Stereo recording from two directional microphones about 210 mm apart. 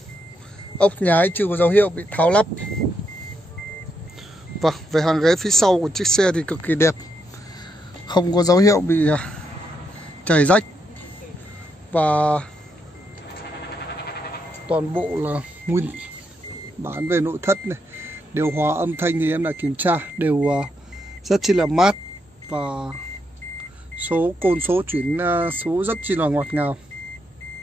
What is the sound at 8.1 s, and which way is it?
Speech, 20° left (ahead or behind).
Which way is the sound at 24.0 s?
10° right (ahead or behind).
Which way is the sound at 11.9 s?
5° left (ahead or behind).